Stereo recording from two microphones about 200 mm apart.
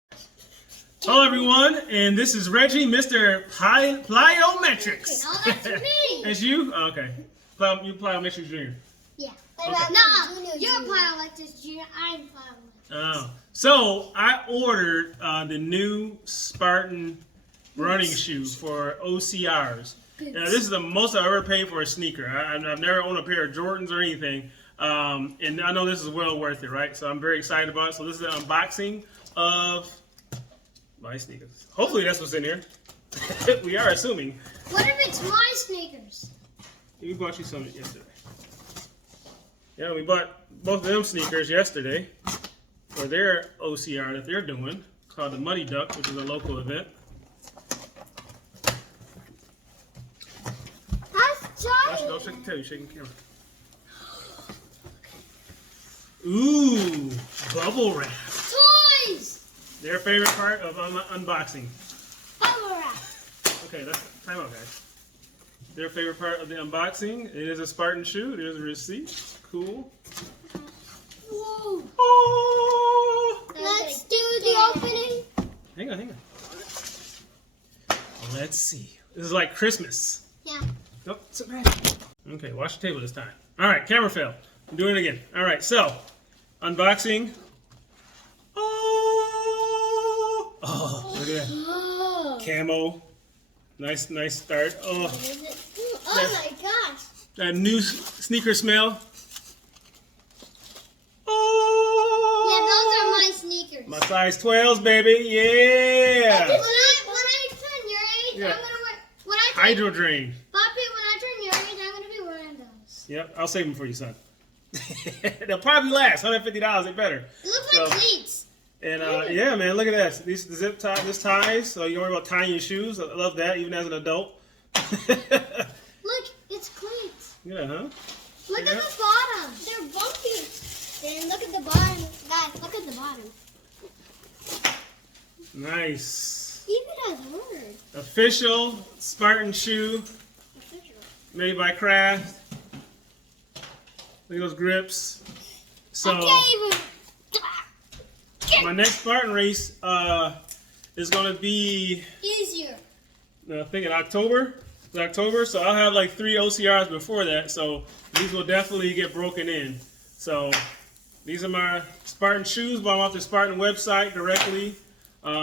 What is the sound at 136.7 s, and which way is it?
A child's voice, 30° left (ahead or behind).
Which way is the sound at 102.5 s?
20° right (ahead or behind).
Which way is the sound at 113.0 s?
Centre (ahead or behind).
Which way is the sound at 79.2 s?
5° left (ahead or behind).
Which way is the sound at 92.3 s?
Centre (ahead or behind).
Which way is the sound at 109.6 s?
5° left (ahead or behind).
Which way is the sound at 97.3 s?
Centre (ahead or behind).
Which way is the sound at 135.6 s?
Centre (ahead or behind).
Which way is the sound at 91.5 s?
25° left (ahead or behind).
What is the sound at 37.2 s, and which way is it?
Speech, centre (ahead or behind).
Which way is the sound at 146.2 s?
25° left (ahead or behind).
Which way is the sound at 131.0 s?
30° left (ahead or behind).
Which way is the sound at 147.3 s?
25° left (ahead or behind).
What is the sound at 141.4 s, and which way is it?
Speech, 5° left (ahead or behind).